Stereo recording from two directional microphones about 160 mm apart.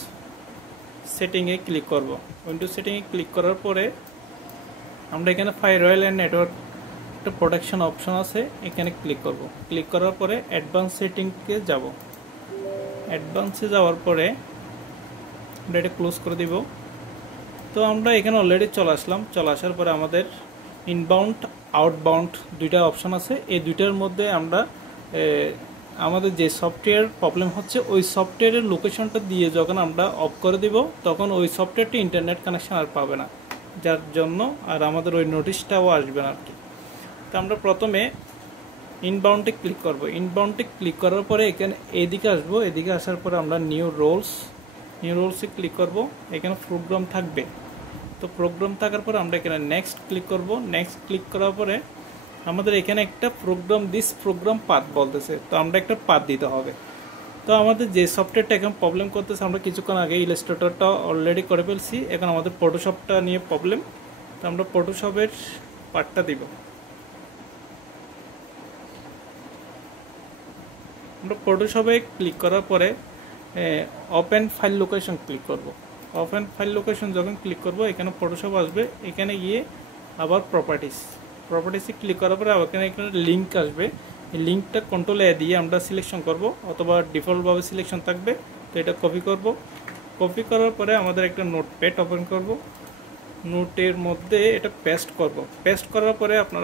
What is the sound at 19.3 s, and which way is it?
Speech, 50° right (ahead or behind).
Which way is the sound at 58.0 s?
50° right (ahead or behind).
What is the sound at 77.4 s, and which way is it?
Speech, 45° right (ahead or behind).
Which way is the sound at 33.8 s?
50° right (ahead or behind).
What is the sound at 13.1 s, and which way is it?
Speech, 45° right (ahead or behind).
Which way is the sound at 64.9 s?
55° right (ahead or behind).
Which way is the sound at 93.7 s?
50° right (ahead or behind).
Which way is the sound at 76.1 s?
40° right (ahead or behind).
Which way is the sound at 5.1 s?
40° right (ahead or behind).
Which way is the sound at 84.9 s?
45° right (ahead or behind).